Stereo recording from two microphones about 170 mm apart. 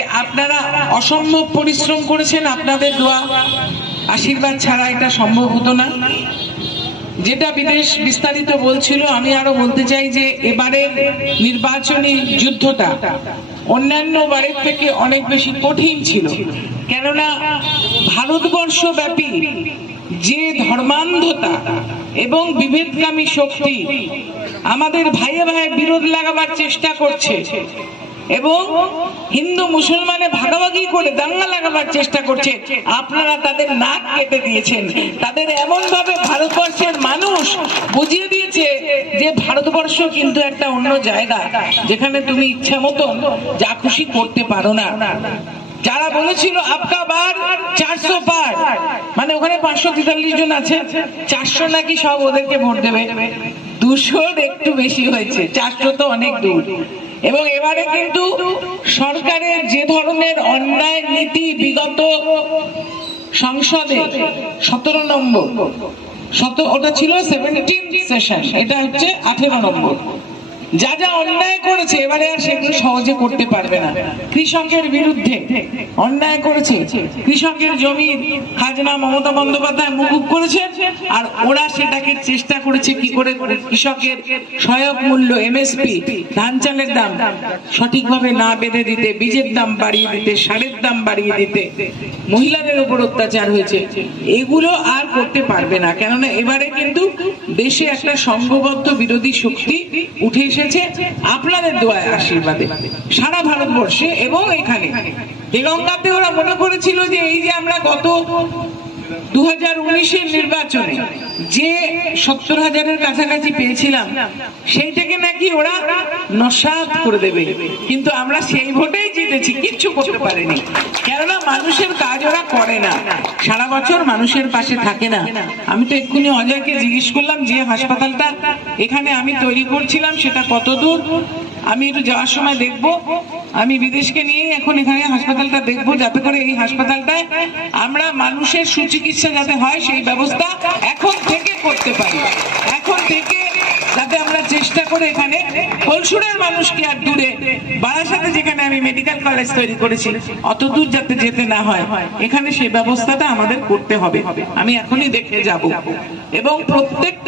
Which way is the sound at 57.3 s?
5° left (ahead or behind).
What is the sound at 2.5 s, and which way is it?
A man's voice, 5° left (ahead or behind).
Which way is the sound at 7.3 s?
30° left (ahead or behind).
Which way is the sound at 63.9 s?
30° left (ahead or behind).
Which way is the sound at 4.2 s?
40° left (ahead or behind).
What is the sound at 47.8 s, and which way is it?
A man's voice, 10° left (ahead or behind).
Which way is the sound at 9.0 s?
40° left (ahead or behind).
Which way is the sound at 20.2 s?
45° left (ahead or behind).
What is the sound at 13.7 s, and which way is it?
A man's voice, 30° left (ahead or behind).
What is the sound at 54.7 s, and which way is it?
A man's voice, 10° left (ahead or behind).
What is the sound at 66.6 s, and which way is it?
A man's voice, 30° left (ahead or behind).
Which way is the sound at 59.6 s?
30° left (ahead or behind).